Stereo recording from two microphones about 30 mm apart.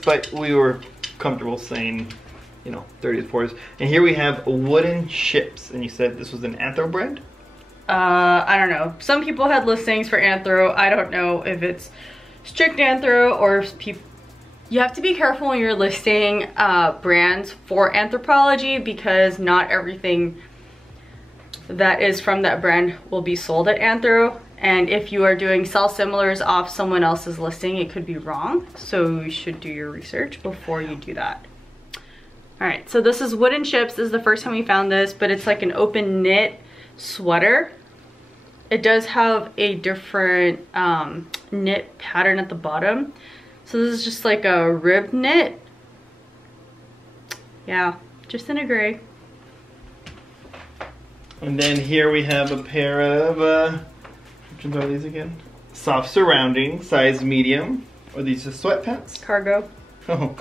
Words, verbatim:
but we were comfortable saying, you know, thirtieth pours. And here we have wooden ships, and you said this was an Anthro brand? Uh, I don't know. Some people had listings for Anthro. I don't know if it's strict Anthro or if people... You have to be careful when you're listing uh, brands for Anthropologie, because not everything that is from that brand will be sold at Anthro. And if you are doing sell similars off someone else's listing, it could be wrong. So you should do your research before you do that. All right, so this is Wooden Ships. This is the first time we found this, but it's like an open knit sweater. It does have a different um, knit pattern at the bottom. So this is just like a rib knit. Yeah, just in a gray. And then here we have a pair of, uh, which ones are these again? Soft Surrounding, size medium. Are these just sweatpants? Cargo. Oh,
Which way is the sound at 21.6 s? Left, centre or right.
Centre.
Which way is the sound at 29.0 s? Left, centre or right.
Centre.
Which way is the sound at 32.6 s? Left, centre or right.
Centre.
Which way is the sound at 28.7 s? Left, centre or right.
Left.